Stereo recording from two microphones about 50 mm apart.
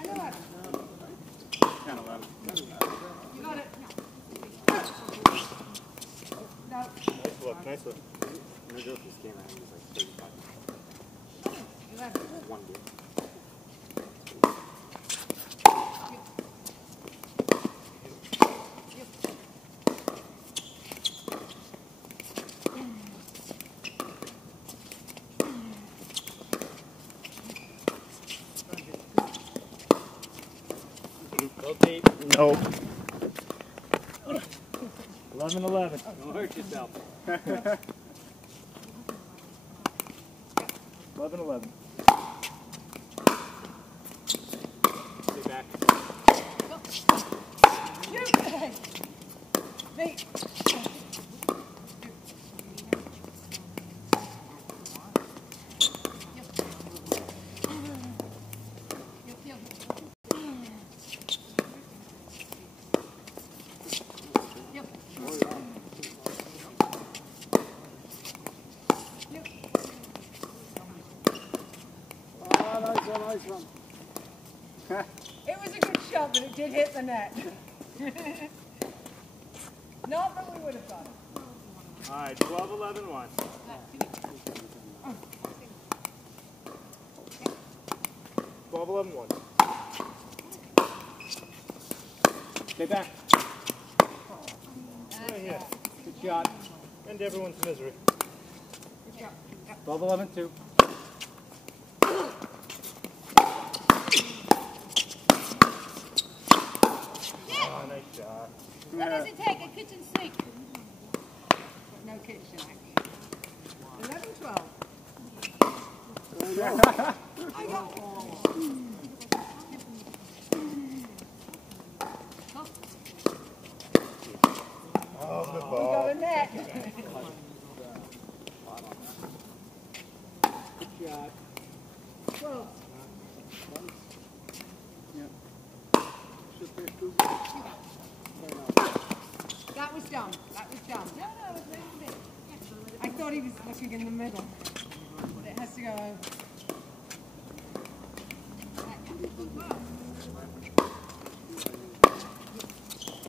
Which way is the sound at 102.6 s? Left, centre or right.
Centre.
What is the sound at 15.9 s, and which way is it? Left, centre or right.
Whispering, centre.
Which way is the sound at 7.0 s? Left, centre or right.
Centre.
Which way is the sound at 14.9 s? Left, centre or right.
Centre.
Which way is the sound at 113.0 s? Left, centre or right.
Left.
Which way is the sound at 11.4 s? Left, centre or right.
Centre.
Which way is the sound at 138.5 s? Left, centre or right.
Centre.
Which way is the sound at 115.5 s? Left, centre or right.
Centre.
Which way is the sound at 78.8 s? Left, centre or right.
Centre.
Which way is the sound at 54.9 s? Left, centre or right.
Centre.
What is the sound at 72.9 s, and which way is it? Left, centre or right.
Clip-clop, centre.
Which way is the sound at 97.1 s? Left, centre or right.
Centre.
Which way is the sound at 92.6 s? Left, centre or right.
Centre.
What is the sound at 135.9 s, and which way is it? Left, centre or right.
Chop, centre.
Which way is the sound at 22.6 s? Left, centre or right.
Centre.